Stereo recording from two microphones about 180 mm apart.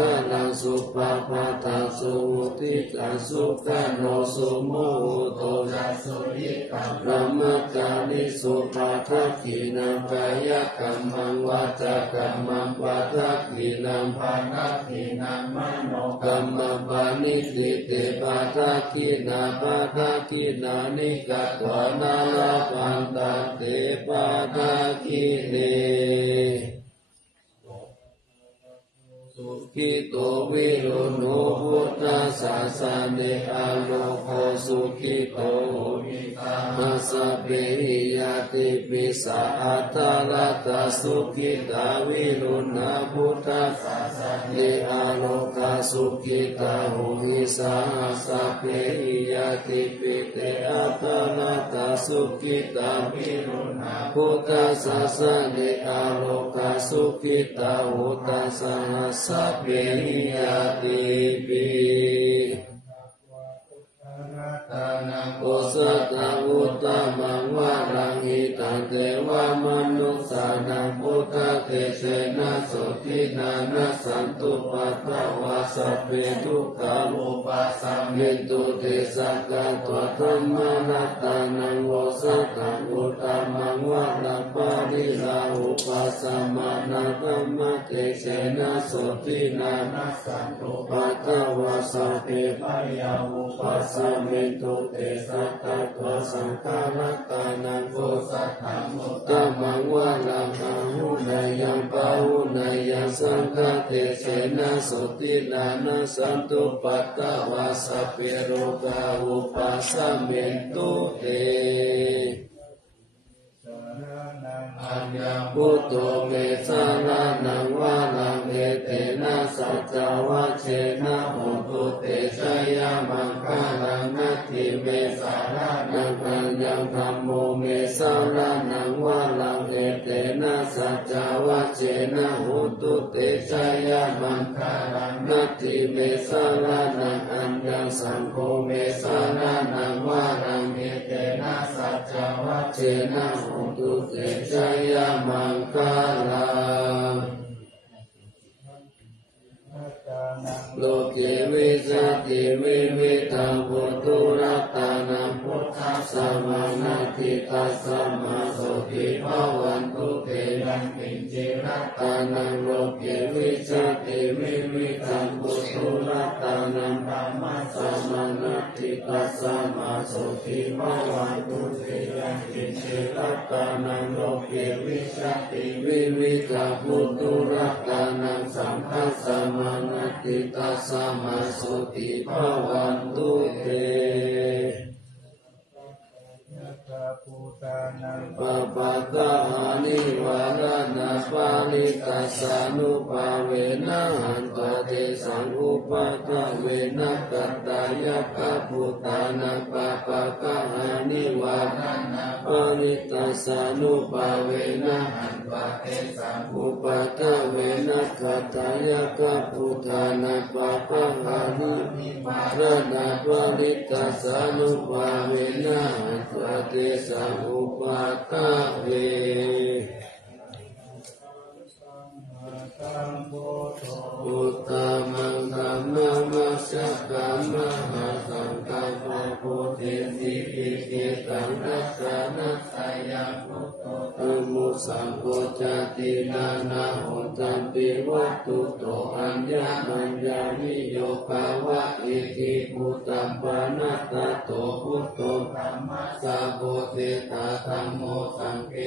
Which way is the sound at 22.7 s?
25° right (ahead or behind).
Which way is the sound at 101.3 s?
20° right (ahead or behind).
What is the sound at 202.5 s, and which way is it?
Mantra, 20° right (ahead or behind).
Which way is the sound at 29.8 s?
25° right (ahead or behind).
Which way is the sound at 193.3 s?
25° right (ahead or behind).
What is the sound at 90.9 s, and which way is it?
Mantra, 25° right (ahead or behind).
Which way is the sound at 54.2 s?
20° right (ahead or behind).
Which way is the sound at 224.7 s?
20° right (ahead or behind).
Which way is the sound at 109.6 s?
20° right (ahead or behind).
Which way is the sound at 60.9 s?
25° right (ahead or behind).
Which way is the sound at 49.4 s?
20° right (ahead or behind).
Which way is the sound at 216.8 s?
20° right (ahead or behind).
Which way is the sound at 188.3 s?
25° right (ahead or behind).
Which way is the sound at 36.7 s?
20° right (ahead or behind).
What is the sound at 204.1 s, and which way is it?
Speech, 20° right (ahead or behind).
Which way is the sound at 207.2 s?
25° right (ahead or behind).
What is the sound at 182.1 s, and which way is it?
Mantra, 25° right (ahead or behind).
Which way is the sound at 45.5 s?
20° right (ahead or behind).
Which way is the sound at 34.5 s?
25° right (ahead or behind).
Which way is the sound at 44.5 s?
20° right (ahead or behind).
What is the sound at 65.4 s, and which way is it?
Mantra, 25° right (ahead or behind).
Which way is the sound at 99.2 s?
20° right (ahead or behind).